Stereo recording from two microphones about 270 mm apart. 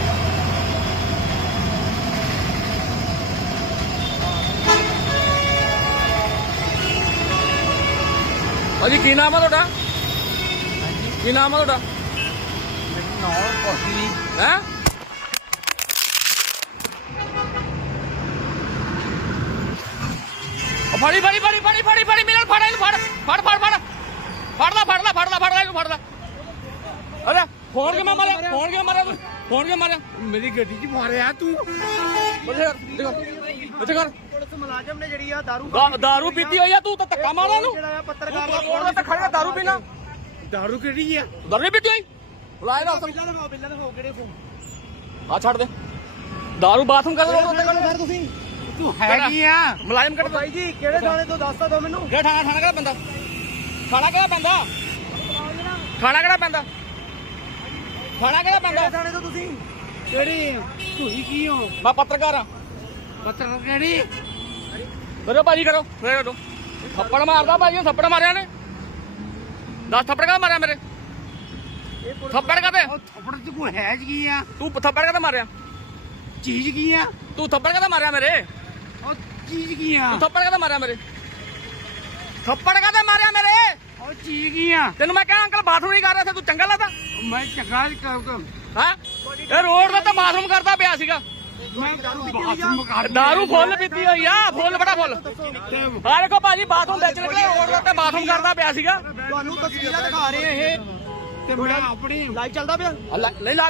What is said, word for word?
ਭਾਜੀ ਕੀ ਨਾਮ ਆ ਤੁਹਾਡਾ? ਕੀ ਨਾਮ ਆ ਤੁਹਾਡਾ? ਮੇਰਾ ਨਾਮ ਕੋਸ਼ੀ ਹੈ। ਫੜੀ ਫੜੀ ਫੜੀ ਫੜੀ ਫੜੀ ਫੜੀ ਮੇਰੇ ਨਾਲ ਫੜ ਇਹਨੂੰ ਫੜ ਫੜ ਫੜ ਫੜ ਫੜ ਲੈ ਫੜ ਲੈ ਫੜ ਲੈ ਫੜ ਲੈ ਇਹਨੂੰ ਫੜ ਲੈ। ਅਰੇ ਫੋਨ ਕਿਵੇਂ ਮਾਰਿਆ? ਫੋਨ ਕਿਵੇਂ ਮਾਰਿਆ ਤੂੰ? ਫੋਨ ਕਿਵੇਂ ਮਾਰਿਆ? ਮੇਰੀ ਗੱਡੀ 'ਚ ਮਾਰਿਆ ਤੂੰ। ਇੱਥੇ ਕਰ ਪੁਲਿਸ ਮੁਲਾਜ਼ਮ ਨੇ ਜਿਹੜੀ ਆ ਦਾਰੂ ਦਾਰੂ ਪੀਤੀ ਹੋਈ ਆ। ਤੂੰ ਤਾਂ ਧੱਕਾ ਮਾਰਾ ਨੂੰ ਜਿਹੜਾ ਪੱਤਰਕਾਰ ਦਾ ਫੋਨ ਤੇ ਖੜਿਆ ਦਾਰੂ ਪੀਣਾ। ਦਾਰੂ ਕਿਹੜੀ ਆ? ਦਾਰੂ ਨਹੀਂ ਪੀਤੀ ਹੋਈ। ਬੁਲਾਏ ਨਾ ਬਿੱਲਾਂ ਦਿਖਾਓ ਬਿੱਲਾਂ ਦਿਖਾਓ ਕਿਹੜੇ ਫੋਨ। ਆ ਛੱਡ ਦੇ ਦਾਰੂ ਬਾਥਰੂਮ ਕਰ ਦੋ ਤੁਸੀਂ। ਤੂੰ ਹੈਗੀ ਆ ਮੁਲਾਜ਼ਮ ਕੱਢ ਬਾਈ ਜੀ। ਕਿਹੜੇ ਥਾਣੇ ਤੋਂ ਦੱਸ ਦੋ ਮੈਨੂੰ। ਕਿਹੜਾ ਥਾਣਾ? ਥਾਣਾ ਕਿਹੜਾ ਪੈਂਦਾ? ਥਾਣਾ ਕਿਹੜਾ ਪੈਂਦਾ? ਥਾਣਾ ਕਿਹੜਾ ਪੈਂਦਾ? ਥਾਣਾ ਕਿਹੜਾ ਪੈਂਦਾ? ਥਾਣੇ ਤੋਂ ਤੁਸੀਂ ਕਿਹੜੀ ਤੁਸੀਂ ਕੀ ਹੋ? ਮੈਂ ਪੱਤਰਕਾਰ ਆ। ਪੱਤਰਕਾਰ ਕਿਹੜੀ? ਕਰੋ ਭਾਜੀ ਕਰੋ ਕਰੋ। ਥੱਪੜ ਮਾਰਦਾ ਭਾਜੀ। ਥੱਪੜ ਮਾਰਿਆ ਨੇ। ਦਸ ਥੱਪੜ ਕਾ ਮਾਰਿਆ ਮੇਰੇ? ਥੱਪੜ ਕਾਤੇ? ਥੱਪੜ ਚ ਕੋਈ ਹੈ ਕੀ ਆ? ਤੂੰ ਥੱਪੜ ਕਾਤੇ ਮਾਰਿਆ? ਚੀਜ਼ ਕੀ ਆ? ਤੂੰ ਥੱਪੜ ਕਾਤੇ ਮਾਰਿਆ ਮੇਰੇ? ਉਹ ਚੀਜ਼ ਕੀ ਆ? ਤੂੰ ਥੱਪੜ ਕਾਤੇ ਮਾਰਿਆ ਮੇਰੇ? ਥੱਪੜ ਕਾਤੇ ਮਾਰਿਆ ਮੇਰੇ? ਉਹ ਚੀਜ਼ ਕੀ ਆ? ਤੈਨੂੰ ਮੈਂ ਕਿਹਾ ਅੰਕਲ ਬਾਥਰੂਮ ਨਹੀਂ ਕਰ ਰਿਹਾ ਸੀ। ਤੂੰ ਚੰਗਾ ਲੱਗਦਾ? ਮੈਂ ਚੰਗਾ ਹਾਂ ਇਹ ਰੋਡ ਦਾ ਤਾਂ ਬਾਥਰੂਮ ਕਰਦਾ ਪਿਆ ਸੀਗਾ। ਦਾਰੂ ਫੁੱਲ ਪੀਤੀ ਹੋਈ ਆ। ਫੁੱਲ ਬੜਾ ਫੁੱਲ। ਆ ਦੇਖੋ ਭਾਜੀ ਬਾਥਰੂਮ ਵਿੱਚ ਨਿਕਲੇ ਰੋਡ ਦਾ ਤੇ ਬਾਥਰੂਮ ਕਰਦਾ ਪਿਆ ਸੀਗਾ। ਤੁਹਾਨੂੰ ਤਸਵੀਰਾਂ ਦਿਖਾ ਰਹੇ ਇਹ ਤੇ ਮੈਂ ਆਪਣੀ ਲਾਈਵ ਚੱਲਦਾ ਪਿਆ। ਨਹੀਂ ਲਾ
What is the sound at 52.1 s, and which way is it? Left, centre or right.
A man's voice, left.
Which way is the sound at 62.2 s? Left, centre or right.
Left.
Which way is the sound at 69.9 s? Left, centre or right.
Centre.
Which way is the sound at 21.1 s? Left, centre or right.
Centre.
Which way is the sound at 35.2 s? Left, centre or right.
Centre.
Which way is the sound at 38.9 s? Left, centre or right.
Centre.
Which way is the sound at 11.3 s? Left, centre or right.
Centre.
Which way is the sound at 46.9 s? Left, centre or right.
Centre.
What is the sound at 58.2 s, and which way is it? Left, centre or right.
A man's voice, left.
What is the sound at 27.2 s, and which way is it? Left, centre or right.
A man's voice, centre.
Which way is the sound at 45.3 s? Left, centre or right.
Right.